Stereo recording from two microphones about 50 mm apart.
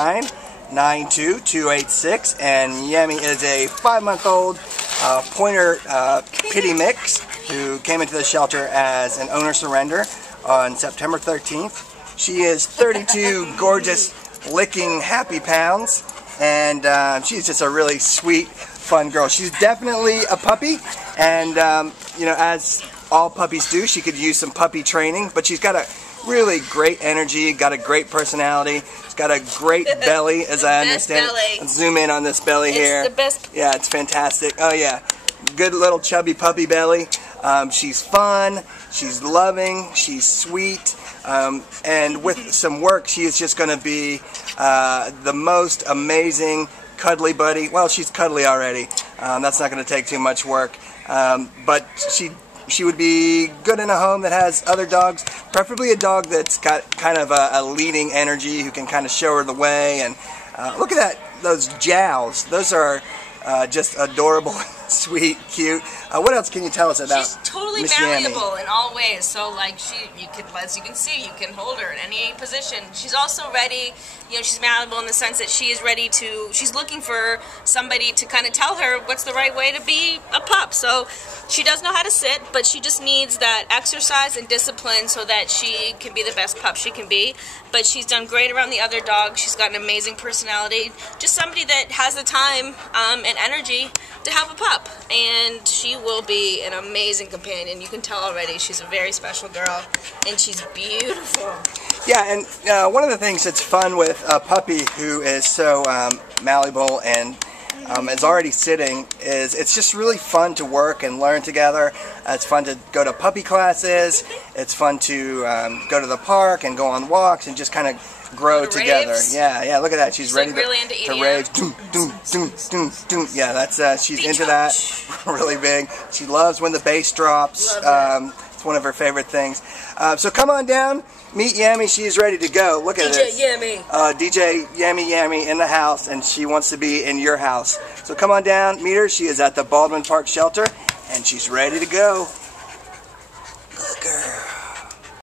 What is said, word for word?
nine two two eight six, and Yemi is a five-month-old uh, pointer uh, pitty mix who came into the shelter as an owner surrender on September thirteenth. She is thirty-two gorgeous, licking, happy pounds, and uh, she's just a really sweet, fun girl. She's definitely a puppy, and um, you know, as all puppies do, she could use some puppy training, but she's got a really great energy, got a great personality. She's got a great belly, as I understand. Let's zoom in on this belly it's here. It's the best. Yeah, it's fantastic. Oh yeah, good little chubby puppy belly. Um, she's fun, she's loving, she's sweet, um, and with some work, she is just going to be uh, the most amazing cuddly buddy. Well, she's cuddly already. Um, that's not going to take too much work, um, but she. She would be good in a home that has other dogs, preferably a dog that's got kind of a, a leading energy, who can kind of show her the way. And uh, look at that, those jowls. Those are uh, just adorable, sweet, cute. Uh, what else can you tell us about She's totally Miss malleable Yami? In all ways. So, like, she, you can, as you can see, you can hold her in any position. She's also ready. You know, she's malleable in the sense that she is ready to. She's looking for somebody to kind of tell her what's the right way to be a pup. So she does know how to sit, but she just needs that exercise and discipline so that she can be the best pup she can be. But she's done great around the other dogs. She's got an amazing personality. Just somebody that has the time um, and energy to have a pup, and she will be an amazing companion. You can tell already she's a very special girl, and she's beautiful. Yeah, and uh, one of the things that's fun with a puppy who is so um, malleable and um, is already sitting is it's just really fun to work and learn together. Uh, it's fun to go to puppy classes. It's fun to um, go to the park and go on walks and just kind of grow together. Raves. Yeah, yeah. Look at that. She's, she's ready like really to, into to rave. Doom, doom, doom, doom, doom. Yeah, that's uh, she's Beach into that. Really big. She loves when the bass drops. Um, it's one of her favorite things. Uh, so come on down. Meet Yami. She's ready to go. Look at this. D J Yami. Uh, D J Yami Yami in the house, and she wants to be in your house. So come on down. Meet her. She is at the Baldwin Park Shelter, and she's ready to go. Good girl.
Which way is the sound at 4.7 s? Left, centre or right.
Left.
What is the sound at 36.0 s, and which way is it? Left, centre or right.
Speech, right.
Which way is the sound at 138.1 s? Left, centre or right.
Centre.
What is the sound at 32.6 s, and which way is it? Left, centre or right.
Speech, centre.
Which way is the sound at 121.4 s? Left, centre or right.
Right.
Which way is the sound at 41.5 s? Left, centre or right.
Right.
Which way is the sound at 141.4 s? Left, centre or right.
Centre.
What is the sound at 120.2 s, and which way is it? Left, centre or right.
Speech, centre.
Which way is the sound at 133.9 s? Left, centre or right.
Centre.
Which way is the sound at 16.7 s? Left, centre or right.
Centre.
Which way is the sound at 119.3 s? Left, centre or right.
Right.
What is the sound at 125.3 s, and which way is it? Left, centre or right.
A man's voice, right.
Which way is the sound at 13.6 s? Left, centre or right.
Centre.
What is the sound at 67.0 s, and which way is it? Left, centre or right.
A woman's voice, centre.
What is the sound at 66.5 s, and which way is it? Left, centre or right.
Speech, centre.